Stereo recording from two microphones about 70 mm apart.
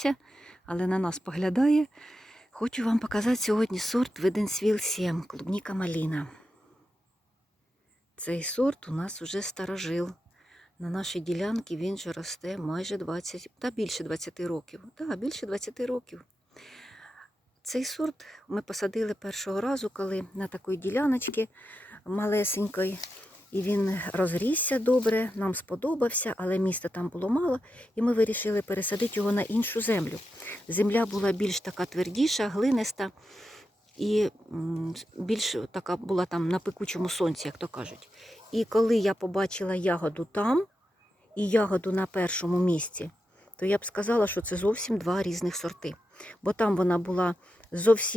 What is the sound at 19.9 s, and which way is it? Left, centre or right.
Speech, centre.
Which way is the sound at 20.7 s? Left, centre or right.
Left.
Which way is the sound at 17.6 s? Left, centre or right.
Centre.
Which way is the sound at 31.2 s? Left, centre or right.
Centre.